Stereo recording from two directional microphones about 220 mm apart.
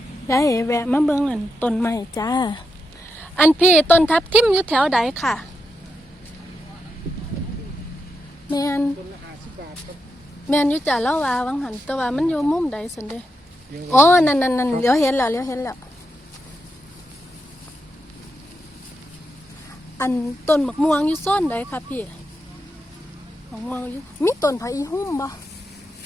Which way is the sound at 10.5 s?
10° left (ahead or behind).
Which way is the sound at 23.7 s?
10° left (ahead or behind).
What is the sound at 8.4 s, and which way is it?
A woman's voice, 15° left (ahead or behind).